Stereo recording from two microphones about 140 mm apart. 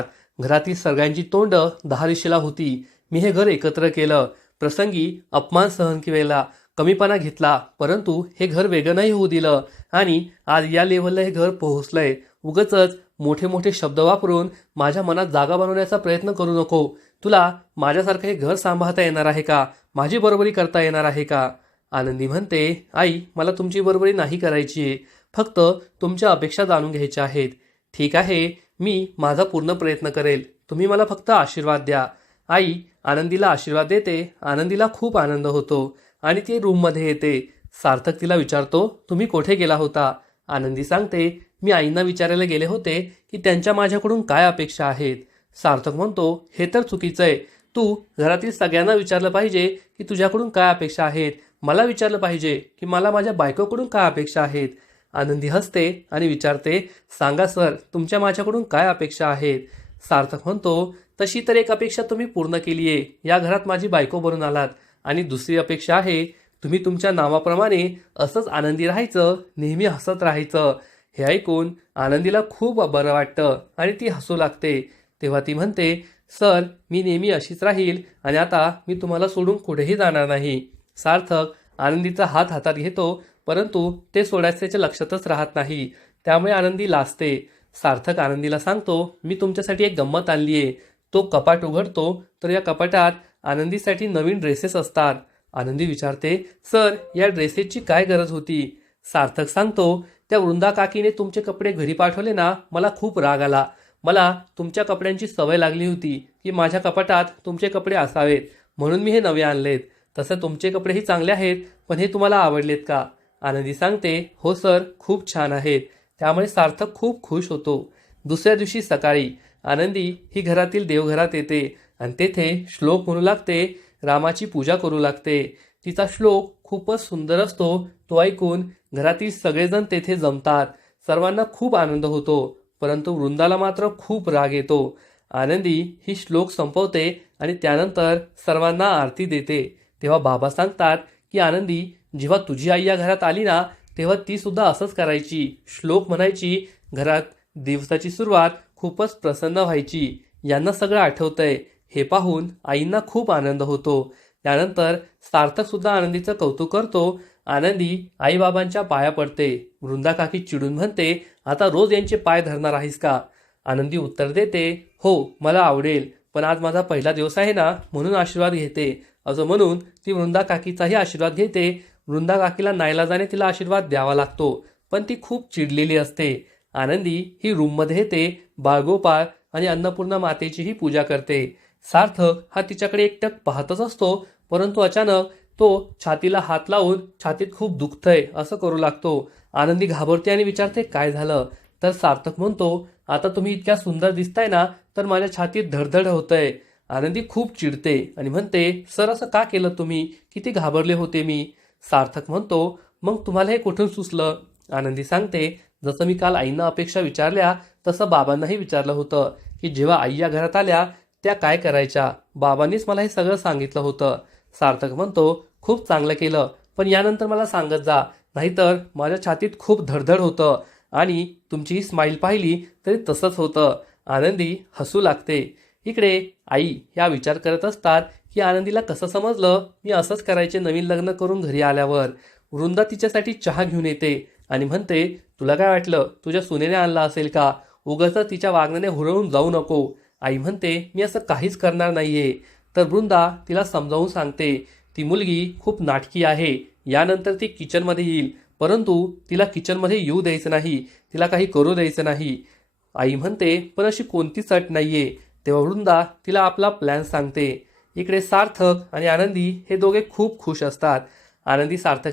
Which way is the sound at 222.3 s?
20° right (ahead or behind).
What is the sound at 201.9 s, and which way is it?
Speech, 5° right (ahead or behind).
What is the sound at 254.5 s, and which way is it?
Speech, 20° right (ahead or behind).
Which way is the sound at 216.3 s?
5° right (ahead or behind).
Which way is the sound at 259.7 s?
5° left (ahead or behind).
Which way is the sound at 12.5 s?
5° right (ahead or behind).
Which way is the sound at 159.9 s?
25° right (ahead or behind).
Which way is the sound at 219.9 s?
25° right (ahead or behind).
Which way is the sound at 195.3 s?
Centre (ahead or behind).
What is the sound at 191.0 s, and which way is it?
Speech, 10° right (ahead or behind).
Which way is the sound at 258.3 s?
5° left (ahead or behind).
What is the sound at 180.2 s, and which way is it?
Speech, 5° right (ahead or behind).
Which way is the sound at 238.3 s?
Centre (ahead or behind).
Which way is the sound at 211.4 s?
15° right (ahead or behind).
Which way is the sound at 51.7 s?
5° left (ahead or behind).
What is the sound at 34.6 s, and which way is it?
Speech, 25° right (ahead or behind).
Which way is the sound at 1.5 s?
Centre (ahead or behind).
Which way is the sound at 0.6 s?
25° right (ahead or behind).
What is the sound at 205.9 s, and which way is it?
Speech, 30° right (ahead or behind).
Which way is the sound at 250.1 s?
Centre (ahead or behind).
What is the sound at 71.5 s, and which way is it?
Speech, 5° left (ahead or behind).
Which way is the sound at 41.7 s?
10° left (ahead or behind).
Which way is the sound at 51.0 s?
25° right (ahead or behind).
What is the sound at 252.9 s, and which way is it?
Speech, 10° right (ahead or behind).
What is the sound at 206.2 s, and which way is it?
Speech, 15° right (ahead or behind).